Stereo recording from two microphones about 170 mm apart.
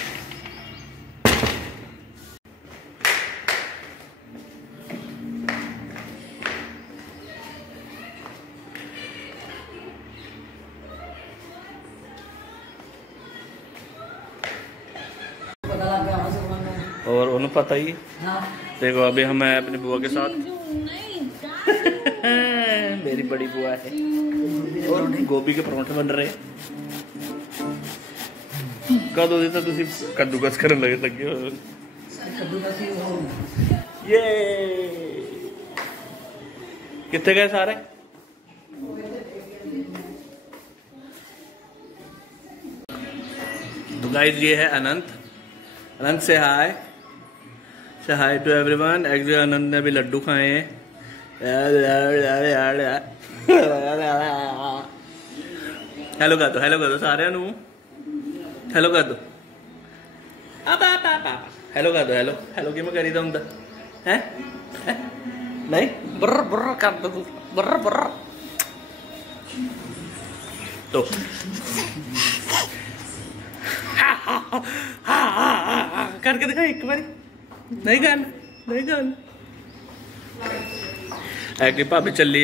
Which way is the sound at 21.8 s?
15° left (ahead or behind).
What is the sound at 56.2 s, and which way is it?
A man's voice, 5° left (ahead or behind).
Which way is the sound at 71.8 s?
25° right (ahead or behind).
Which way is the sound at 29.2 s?
5° right (ahead or behind).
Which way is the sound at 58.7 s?
10° left (ahead or behind).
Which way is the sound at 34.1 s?
5° left (ahead or behind).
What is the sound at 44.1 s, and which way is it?
A man's voice, 5° left (ahead or behind).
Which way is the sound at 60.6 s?
20° left (ahead or behind).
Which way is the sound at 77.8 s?
15° left (ahead or behind).